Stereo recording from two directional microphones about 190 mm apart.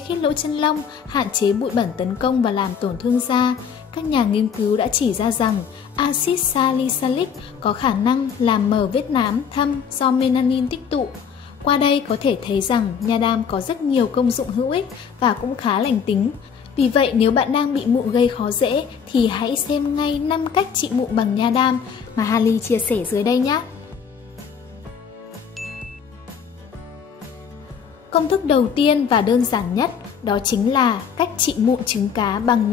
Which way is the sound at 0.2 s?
25° left (ahead or behind).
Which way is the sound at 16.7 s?
30° left (ahead or behind).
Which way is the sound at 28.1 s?
30° left (ahead or behind).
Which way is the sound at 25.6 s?
Centre (ahead or behind).